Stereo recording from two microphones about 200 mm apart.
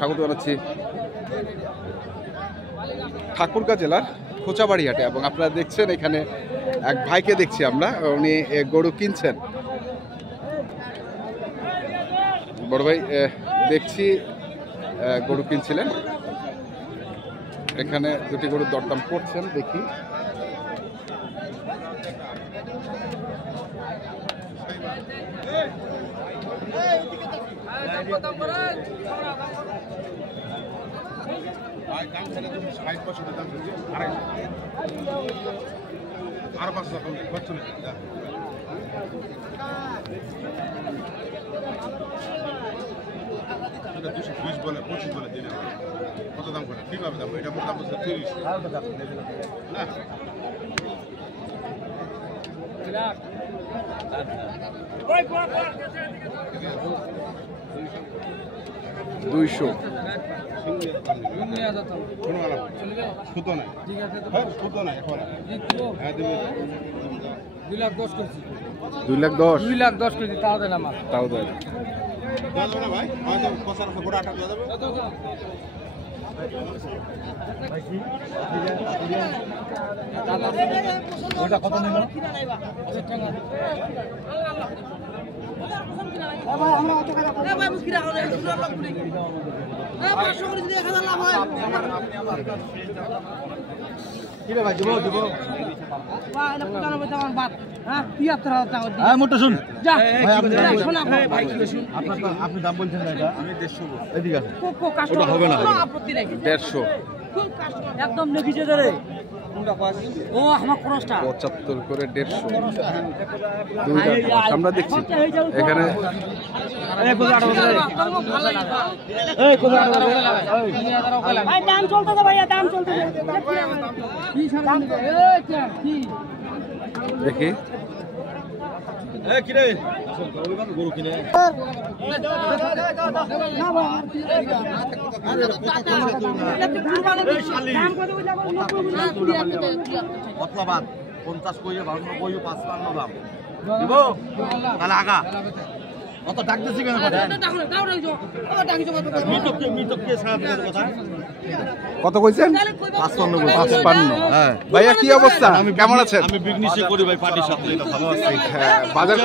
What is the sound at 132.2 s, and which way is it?
Speech, 25° right (ahead or behind).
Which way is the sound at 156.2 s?
40° right (ahead or behind).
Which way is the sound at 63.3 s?
60° right (ahead or behind).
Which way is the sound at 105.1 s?
45° right (ahead or behind).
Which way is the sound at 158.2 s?
60° left (ahead or behind).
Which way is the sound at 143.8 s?
10° right (ahead or behind).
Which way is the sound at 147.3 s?
55° right (ahead or behind).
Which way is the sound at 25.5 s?
60° right (ahead or behind).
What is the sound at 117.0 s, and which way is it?
Speech, 30° right (ahead or behind).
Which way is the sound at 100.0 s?
55° right (ahead or behind).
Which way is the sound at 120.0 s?
30° left (ahead or behind).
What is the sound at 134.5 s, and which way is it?
Speech, 55° left (ahead or behind).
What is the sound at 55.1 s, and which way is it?
Speech, 50° right (ahead or behind).